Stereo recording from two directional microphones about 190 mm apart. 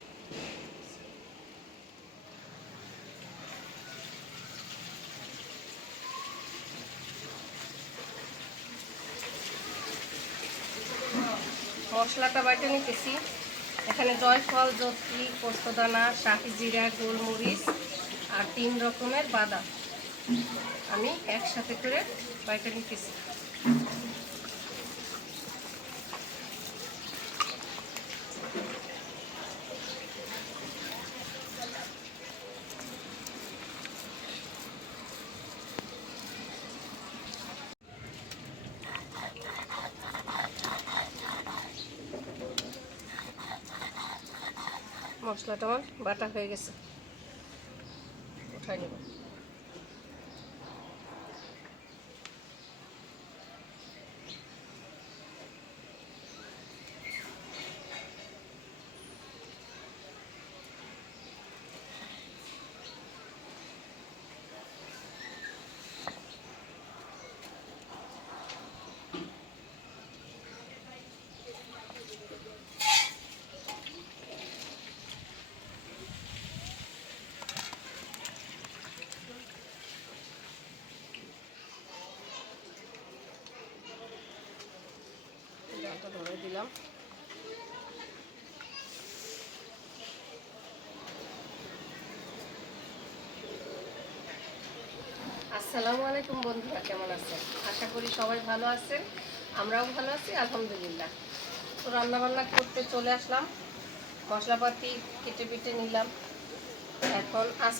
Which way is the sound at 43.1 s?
20° right (ahead or behind).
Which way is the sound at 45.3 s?
20° right (ahead or behind).